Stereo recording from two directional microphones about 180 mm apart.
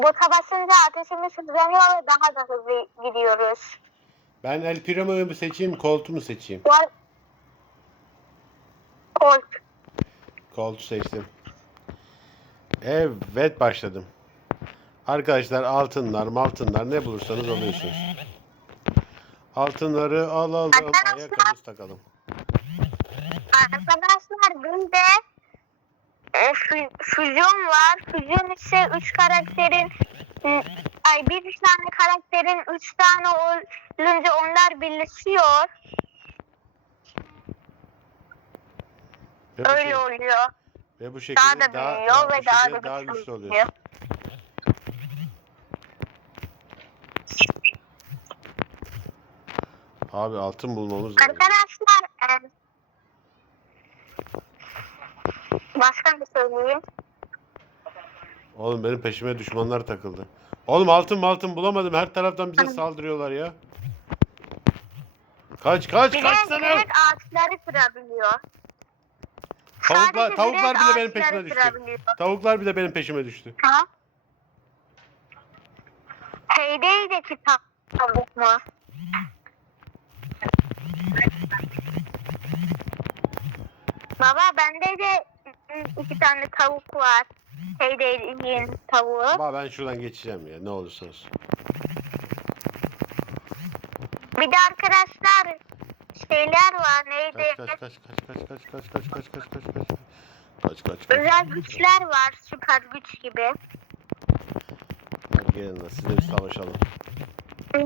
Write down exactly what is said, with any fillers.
Bota basınca ateşimiz hızlanıyor ve daha da hızlı gidiyoruz. Ben El Primo'yu mu seçeyim, Colt'u mu seçeyim? Colt. Colt'u seçtim. Evet, başladım. Arkadaşlar altınlar, maltınlar ne bulursanız alıyorsunuz. Altınları alalım, ayakkabımızı takalım. Arkadaşlar bende e, füzyon var. Füzyon ise üç karakterin ay bir tane karakterin üç tane olunca onlar birleşiyor. Ve öyle şey, oluyor. Ve bu şekilde daha da daha, büyüyor daha, ve daha da daha güçlü oluyor. Abi altın bulmamız lazım. Arkadaşlar e, başka bir söyleyeyim. Oğlum benim peşime düşmanlar takıldı. Oğlum altın altın bulamadım. Her taraftan bize saldırıyorlar ya. Kaç kaç bir kaç sana. Direkt ağaçları kırabiliyor. Tavuklar, tavuklar bile benim peşime düştü. Tavuklar bile benim peşime düştü. Ha? Heydeydi tavuk mu? Baba bende de iki tane tavuk var. Heydeydi'nin tavuğu. Baba ben şuradan geçeceğim ya ne olursa olsun. Bir de arkadaşlar şeyler var neydi? Kaç kaç kaç kaç kaç kaç kaç kaç kaç kaç kaç kaç kaç kaç kaç özel güçler var, süper güç gibi. Hadi gelin size bir savaşalım.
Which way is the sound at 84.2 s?
35° right (ahead or behind).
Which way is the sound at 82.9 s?
90° right.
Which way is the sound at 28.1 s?
35° right (ahead or behind).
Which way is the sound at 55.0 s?
45° right (ahead or behind).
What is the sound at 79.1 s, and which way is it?
Ratchet, 45° right (ahead or behind).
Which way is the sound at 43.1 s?
5° right (ahead or behind).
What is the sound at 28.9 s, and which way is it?
A woman's voice, 55° right (ahead or behind).